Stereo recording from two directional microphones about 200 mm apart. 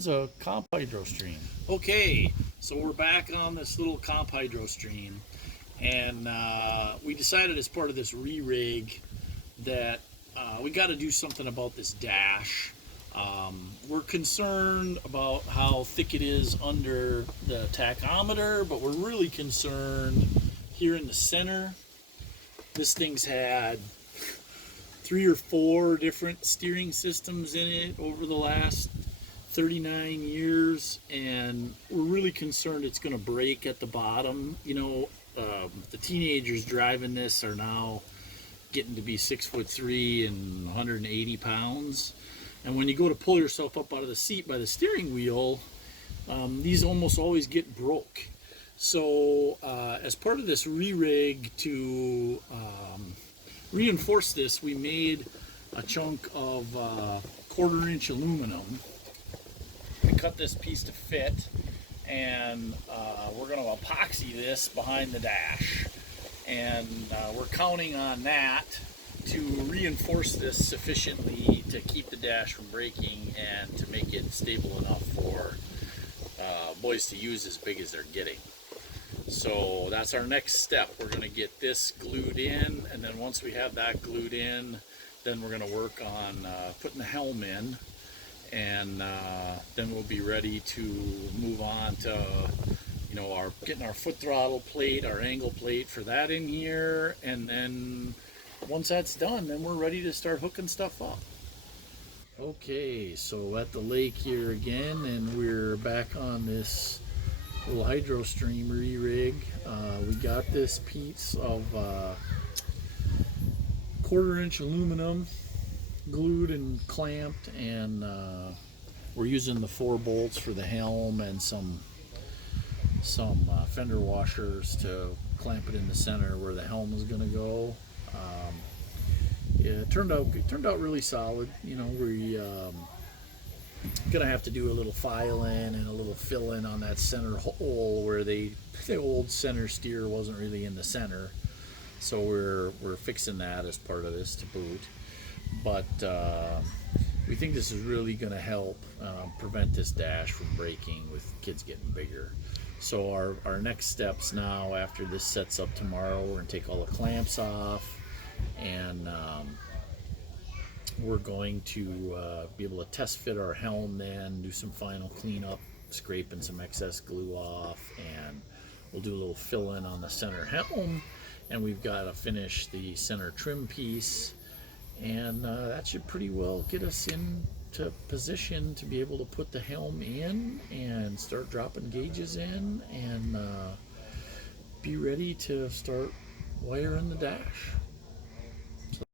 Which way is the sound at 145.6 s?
50° right (ahead or behind).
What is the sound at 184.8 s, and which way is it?
Speech, 45° right (ahead or behind).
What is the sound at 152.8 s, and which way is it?
Speech, 45° right (ahead or behind).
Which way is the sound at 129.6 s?
50° right (ahead or behind).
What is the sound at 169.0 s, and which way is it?
Speech, 45° right (ahead or behind).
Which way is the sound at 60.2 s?
60° left (ahead or behind).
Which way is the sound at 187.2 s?
50° right (ahead or behind).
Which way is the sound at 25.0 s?
45° left (ahead or behind).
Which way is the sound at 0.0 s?
40° right (ahead or behind).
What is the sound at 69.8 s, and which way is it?
Speech, 60° left (ahead or behind).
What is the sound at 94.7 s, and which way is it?
Speech, 50° left (ahead or behind).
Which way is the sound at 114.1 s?
50° right (ahead or behind).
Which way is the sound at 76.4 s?
55° left (ahead or behind).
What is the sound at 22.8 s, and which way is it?
Speech, 50° left (ahead or behind).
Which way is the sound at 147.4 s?
50° right (ahead or behind).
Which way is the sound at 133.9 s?
45° right (ahead or behind).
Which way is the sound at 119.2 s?
40° right (ahead or behind).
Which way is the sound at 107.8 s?
50° right (ahead or behind).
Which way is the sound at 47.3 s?
50° left (ahead or behind).